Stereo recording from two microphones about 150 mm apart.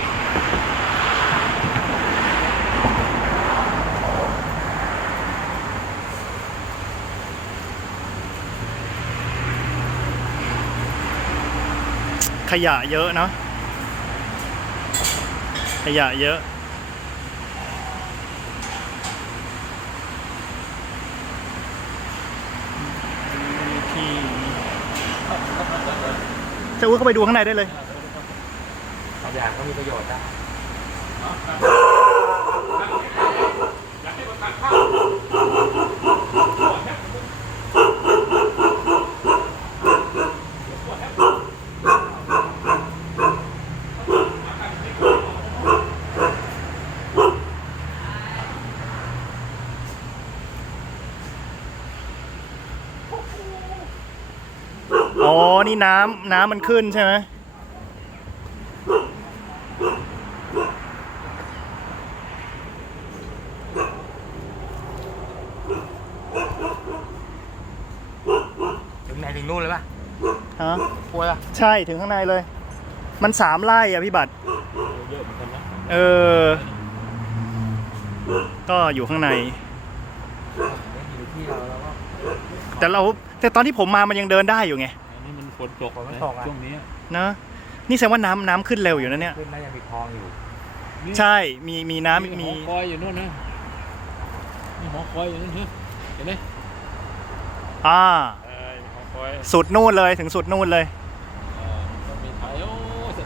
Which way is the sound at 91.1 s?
Centre (ahead or behind).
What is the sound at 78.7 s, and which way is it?
Speech, centre (ahead or behind).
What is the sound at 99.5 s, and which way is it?
Speech, centre (ahead or behind).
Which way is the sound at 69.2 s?
15° left (ahead or behind).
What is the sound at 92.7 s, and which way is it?
Speech, 55° left (ahead or behind).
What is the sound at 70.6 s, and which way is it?
Speech, 20° left (ahead or behind).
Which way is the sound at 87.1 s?
Centre (ahead or behind).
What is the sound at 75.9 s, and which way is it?
Speech, 5° left (ahead or behind).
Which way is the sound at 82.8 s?
Centre (ahead or behind).